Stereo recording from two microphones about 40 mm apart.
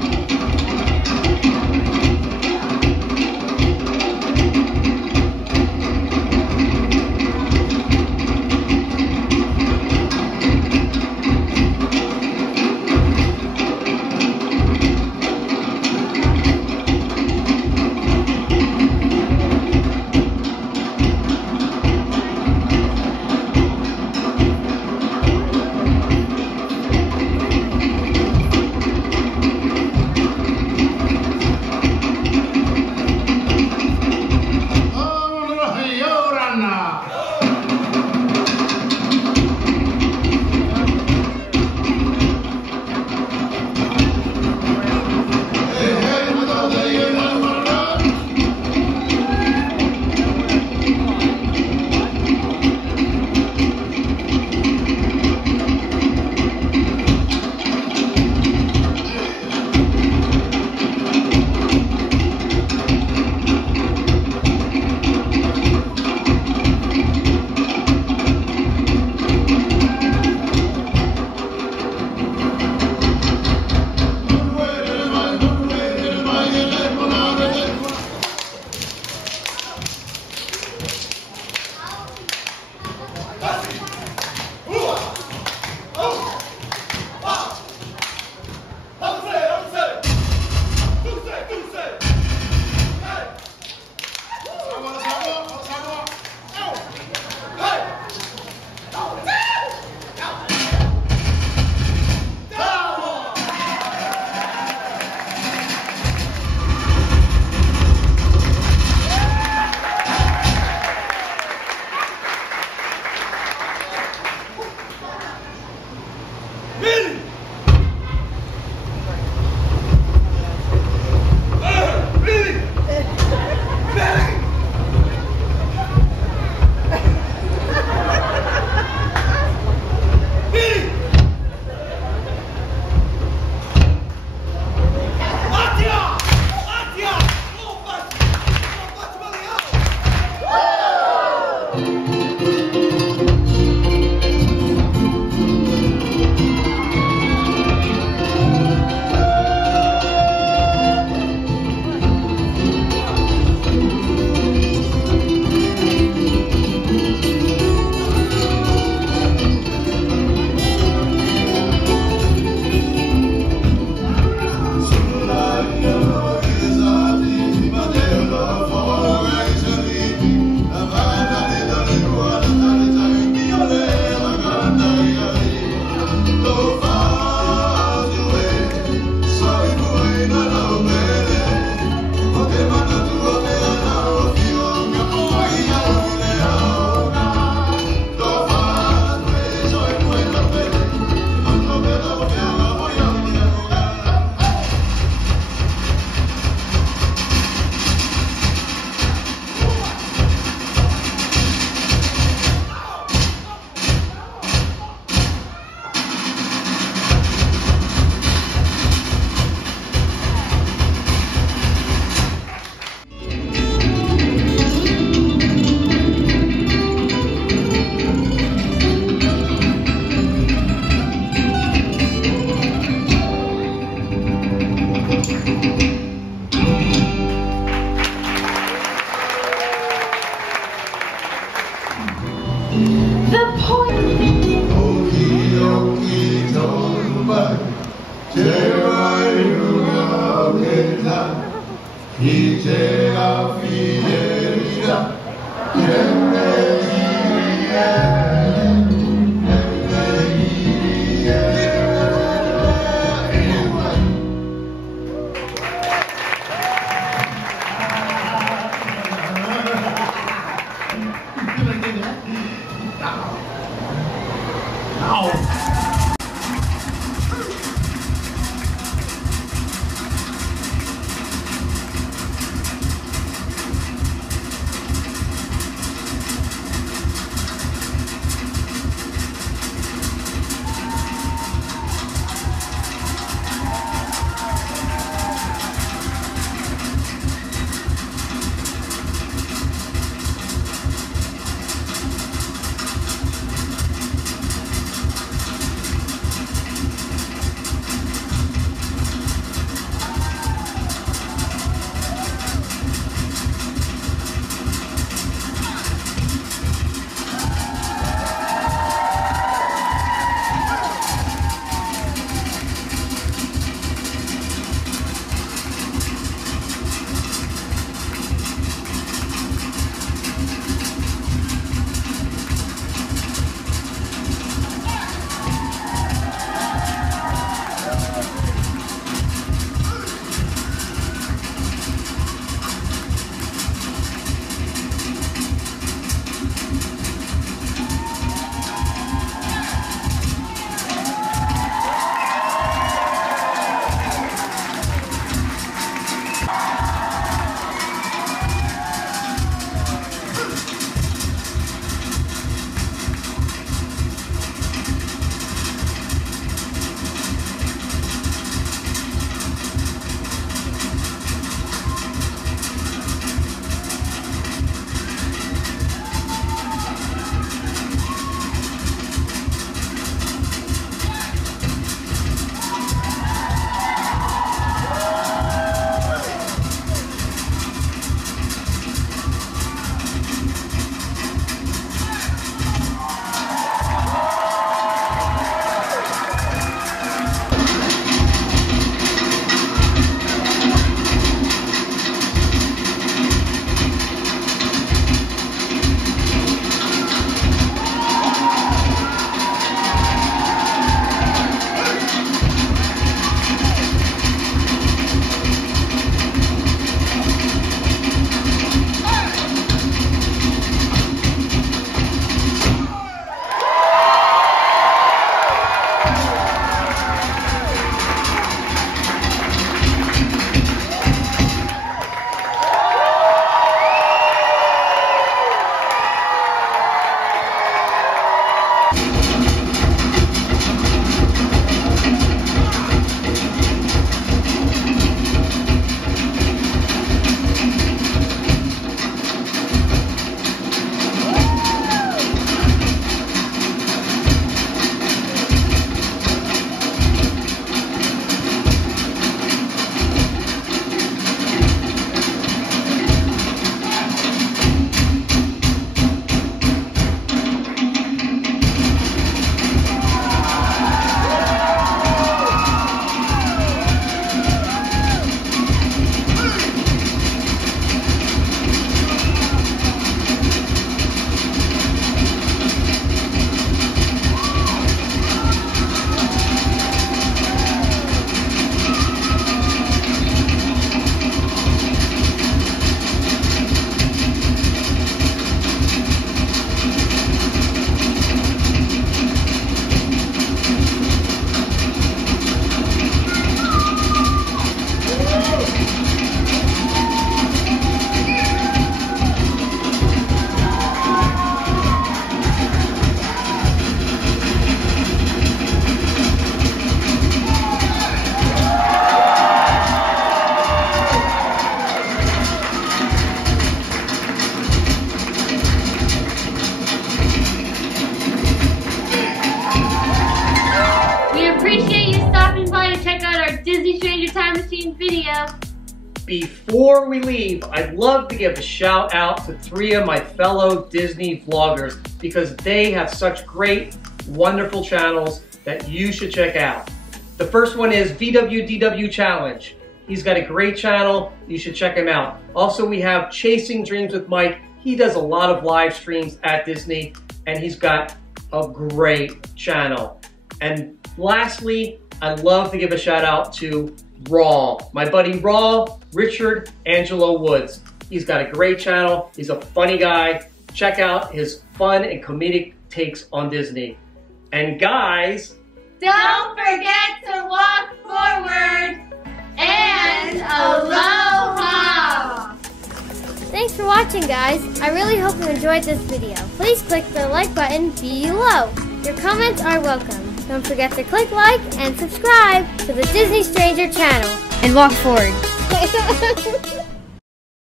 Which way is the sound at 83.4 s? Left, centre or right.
Centre.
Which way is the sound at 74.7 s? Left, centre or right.
Centre.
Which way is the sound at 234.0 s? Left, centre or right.
Centre.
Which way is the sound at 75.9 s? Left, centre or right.
Centre.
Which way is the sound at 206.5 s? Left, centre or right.
Centre.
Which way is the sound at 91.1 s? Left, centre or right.
Centre.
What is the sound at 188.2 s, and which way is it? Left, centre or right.
Music, centre.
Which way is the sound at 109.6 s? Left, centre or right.
Right.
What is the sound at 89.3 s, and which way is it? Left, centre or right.
Crowd, centre.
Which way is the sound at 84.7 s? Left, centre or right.
Centre.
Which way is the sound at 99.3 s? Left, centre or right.
Centre.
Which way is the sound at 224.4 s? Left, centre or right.
Centre.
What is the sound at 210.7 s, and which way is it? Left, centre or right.
Music, right.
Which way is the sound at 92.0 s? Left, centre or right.
Left.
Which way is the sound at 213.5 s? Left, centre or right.
Left.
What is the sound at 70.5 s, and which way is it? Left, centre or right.
Music, centre.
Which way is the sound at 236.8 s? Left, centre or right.
Centre.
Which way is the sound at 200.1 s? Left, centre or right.
Centre.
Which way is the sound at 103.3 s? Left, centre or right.
Right.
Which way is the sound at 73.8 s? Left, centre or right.
Centre.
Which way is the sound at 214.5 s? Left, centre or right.
Centre.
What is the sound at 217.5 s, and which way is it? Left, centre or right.
Music, right.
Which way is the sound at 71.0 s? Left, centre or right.
Centre.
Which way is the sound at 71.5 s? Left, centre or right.
Centre.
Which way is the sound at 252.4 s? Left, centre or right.
Right.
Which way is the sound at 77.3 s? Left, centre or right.
Centre.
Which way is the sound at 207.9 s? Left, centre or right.
Right.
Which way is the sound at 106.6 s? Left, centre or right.
Centre.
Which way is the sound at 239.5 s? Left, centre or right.
Right.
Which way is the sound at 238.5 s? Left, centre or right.
Centre.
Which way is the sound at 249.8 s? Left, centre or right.
Right.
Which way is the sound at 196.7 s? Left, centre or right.
Left.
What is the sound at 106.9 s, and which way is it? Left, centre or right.
Music, left.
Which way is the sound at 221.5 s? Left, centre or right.
Centre.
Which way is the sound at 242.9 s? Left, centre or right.
Right.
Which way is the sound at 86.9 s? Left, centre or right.
Centre.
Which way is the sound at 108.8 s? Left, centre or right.
Right.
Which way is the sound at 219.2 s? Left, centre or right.
Centre.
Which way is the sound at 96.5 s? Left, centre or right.
Centre.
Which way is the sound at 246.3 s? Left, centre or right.
Right.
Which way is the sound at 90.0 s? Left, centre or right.
Centre.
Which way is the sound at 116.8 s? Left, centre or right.
Centre.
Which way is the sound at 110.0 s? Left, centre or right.
Right.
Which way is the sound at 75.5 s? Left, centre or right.
Centre.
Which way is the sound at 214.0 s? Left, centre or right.
Centre.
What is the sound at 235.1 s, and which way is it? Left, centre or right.
Music, centre.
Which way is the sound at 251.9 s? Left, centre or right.
Centre.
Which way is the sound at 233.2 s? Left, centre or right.
Right.